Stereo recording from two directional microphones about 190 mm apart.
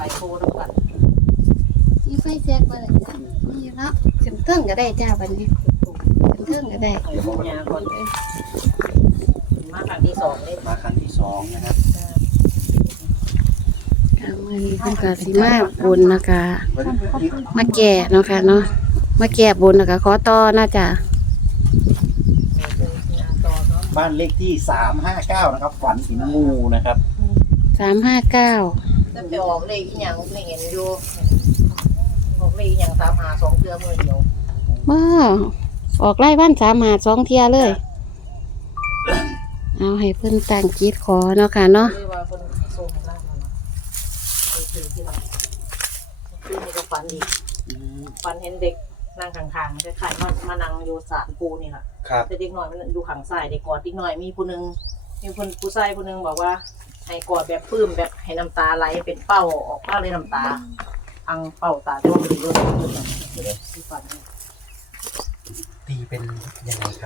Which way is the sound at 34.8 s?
25° left (ahead or behind).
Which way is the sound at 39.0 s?
10° left (ahead or behind).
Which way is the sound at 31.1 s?
35° right (ahead or behind).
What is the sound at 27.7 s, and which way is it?
Speech, 30° left (ahead or behind).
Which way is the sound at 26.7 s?
30° right (ahead or behind).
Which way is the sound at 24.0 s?
25° right (ahead or behind).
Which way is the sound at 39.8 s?
25° left (ahead or behind).